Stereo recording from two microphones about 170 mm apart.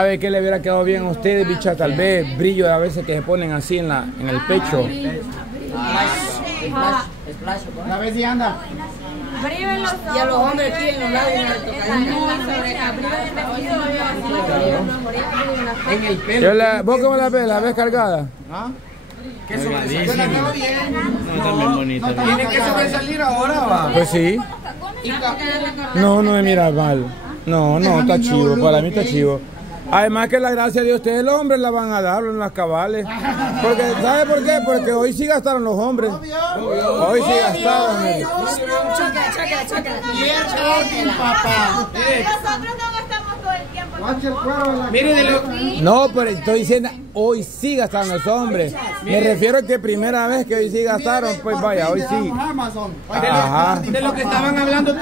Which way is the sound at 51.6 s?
5° right (ahead or behind).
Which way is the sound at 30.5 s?
35° right (ahead or behind).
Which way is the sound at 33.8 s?
25° right (ahead or behind).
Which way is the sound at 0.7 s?
40° right (ahead or behind).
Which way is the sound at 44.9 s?
45° left (ahead or behind).